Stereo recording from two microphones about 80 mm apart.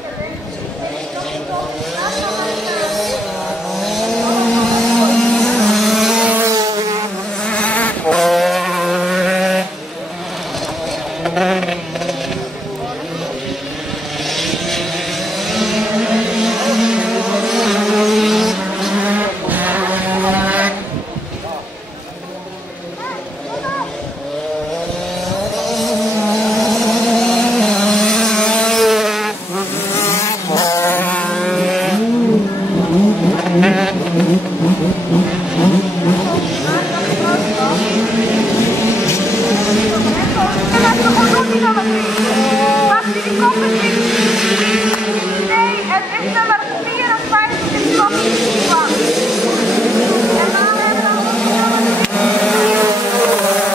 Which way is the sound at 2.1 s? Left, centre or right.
Centre.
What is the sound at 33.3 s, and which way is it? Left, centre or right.
Vehicle, centre.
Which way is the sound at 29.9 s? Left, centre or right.
Left.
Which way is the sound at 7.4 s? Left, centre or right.
Centre.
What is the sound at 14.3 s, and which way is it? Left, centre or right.
Vehicle, centre.